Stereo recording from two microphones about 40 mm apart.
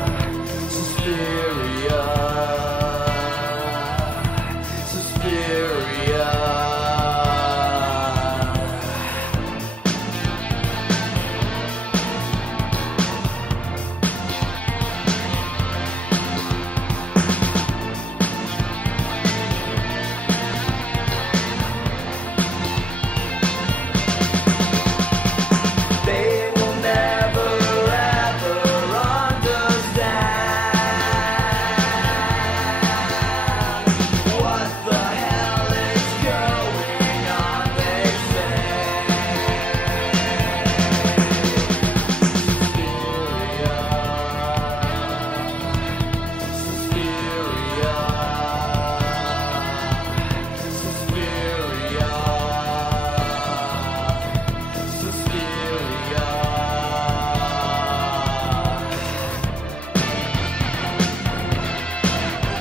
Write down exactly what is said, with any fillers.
Suspiria, Suspiria. They will never ever understand what the hell is going on, they say. Suspiria, Suspiria, Suspiria, Suspiria.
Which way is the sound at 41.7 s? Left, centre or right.
Left.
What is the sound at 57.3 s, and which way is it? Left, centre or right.
Music, left.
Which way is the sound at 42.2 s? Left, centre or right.
Left.